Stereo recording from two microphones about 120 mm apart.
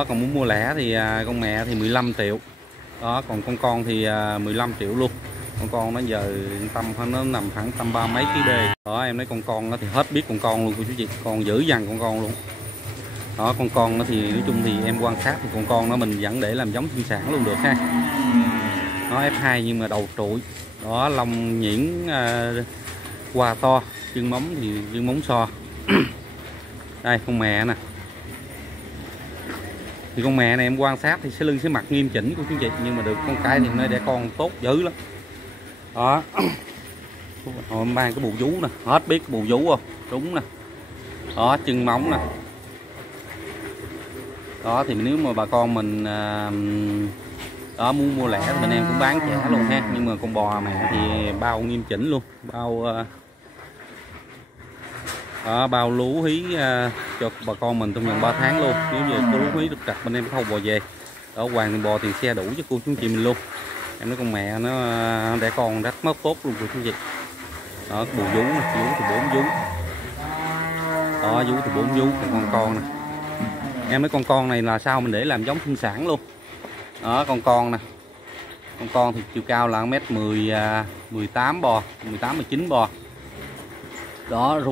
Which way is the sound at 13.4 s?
10° right (ahead or behind).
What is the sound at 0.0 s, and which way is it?
Speech, 5° right (ahead or behind).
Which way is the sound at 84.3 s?
5° right (ahead or behind).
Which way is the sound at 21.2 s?
10° right (ahead or behind).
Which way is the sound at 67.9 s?
5° right (ahead or behind).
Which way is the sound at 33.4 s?
5° right (ahead or behind).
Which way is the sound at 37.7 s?
20° right (ahead or behind).